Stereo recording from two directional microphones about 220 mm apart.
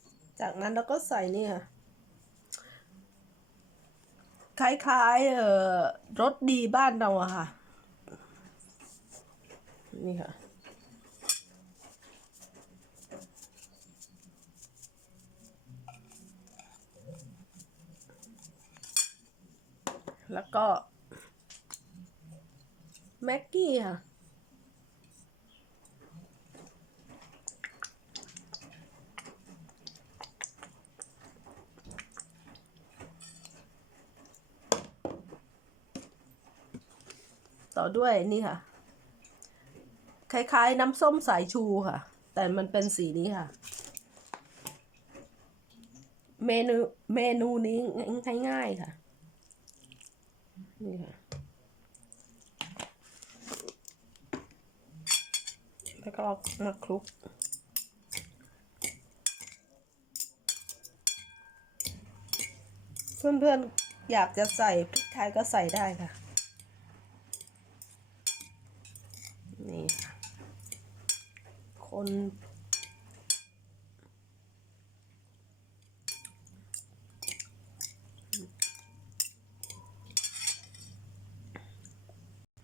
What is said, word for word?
จากนั้นเราก็ใส่นี่ค่ะคล้ายๆเอ่อรสดีบ้านเราอะค่ะนี่ค่ะแล้วก็แม็กกี้ค่ะต่อด้วยนี่ค่ะคล้ายๆน้ำส้มสายชูค่ะแต่มันเป็นสีนี้ค่ะเมนูเมนูนี้ง่ายๆค่ะนี่ค่ะแล้วก็มาคลุกเพื่อนๆอยากจะใส่พริกไทยก็ใส่ได้ค่ะนี่คน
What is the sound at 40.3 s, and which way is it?
A woman's voice, 15° right (ahead or behind).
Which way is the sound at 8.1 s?
10° right (ahead or behind).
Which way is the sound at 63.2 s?
10° right (ahead or behind).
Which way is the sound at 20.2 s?
10° right (ahead or behind).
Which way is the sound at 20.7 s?
10° right (ahead or behind).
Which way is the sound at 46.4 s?
10° right (ahead or behind).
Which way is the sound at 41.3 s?
10° right (ahead or behind).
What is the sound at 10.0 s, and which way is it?
A woman's voice, 15° right (ahead or behind).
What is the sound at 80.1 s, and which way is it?
Cutlery, 10° right (ahead or behind).